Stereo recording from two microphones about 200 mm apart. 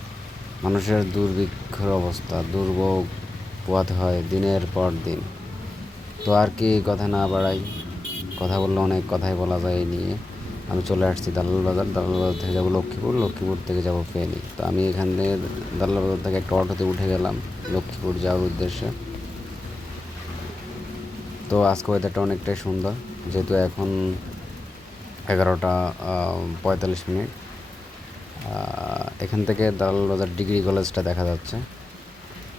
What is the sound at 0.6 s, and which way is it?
Speech, centre (ahead or behind).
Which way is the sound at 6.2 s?
5° left (ahead or behind).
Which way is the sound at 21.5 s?
5° left (ahead or behind).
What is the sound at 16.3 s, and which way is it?
Speech, centre (ahead or behind).